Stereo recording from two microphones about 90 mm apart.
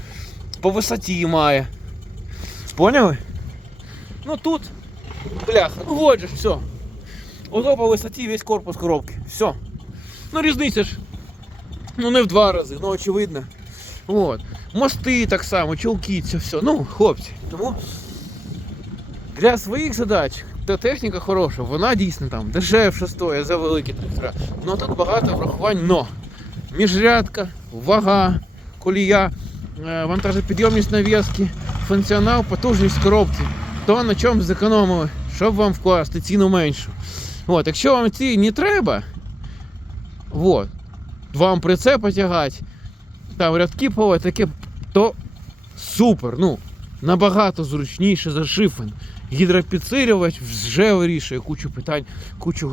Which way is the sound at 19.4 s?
30° right (ahead or behind).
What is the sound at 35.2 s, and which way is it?
Speech, centre (ahead or behind).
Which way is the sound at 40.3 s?
10° right (ahead or behind).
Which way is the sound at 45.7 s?
5° right (ahead or behind).